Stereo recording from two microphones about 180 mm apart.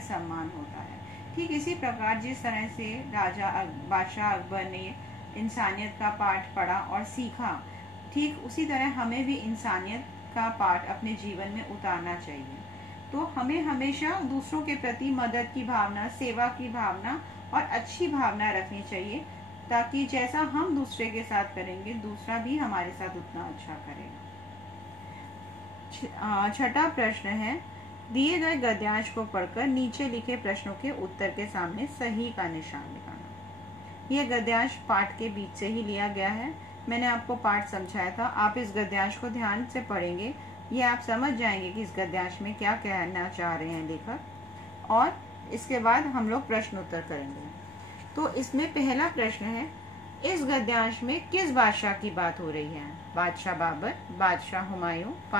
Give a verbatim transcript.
सम्मान होता है। ठीक इसी प्रकार जिस तरह से राजा बादशाह अकबर ने इंसानियत का पाठ पढ़ा और सीखा, ठीक उसी तरह हमें भी इंसानियत का पाठ अपने जीवन में उतारना चाहिए। तो हमें हमेशा दूसरों के प्रति मदद की भावना, सेवा की भावना और अच्छी भावना रखनी चाहिए, ताकि जैसा हम दूसरे के साथ करेंगे दूसरा भी हमारे साथ उतना अच्छा करेगा। छठा प्रश्न है, दिए गए गद्यांश को पढ़कर नीचे लिखे प्रश्नों के उत्तर के सामने सही का निशान लगाना। यह गद्यांश पाठ के बीच से ही लिया गया है। मैंने आपको पाठ समझाया था, आप इस गद्यांश को ध्यान से पढ़ेंगे, ये आप समझ जाएंगे कि इस गद्यांश में क्या कहना चाह रहे हैं लेखक, और इसके बाद हम लोग प्रश्न उत्तर करेंगे। तो इसमें पहला प्रश्न है, इस गद्यांश में किस बादशाह की बात हो रही है? बादशाह बाबर, बादशाह हुमायूं,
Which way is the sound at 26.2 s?
25° left (ahead or behind).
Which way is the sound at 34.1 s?
20° left (ahead or behind).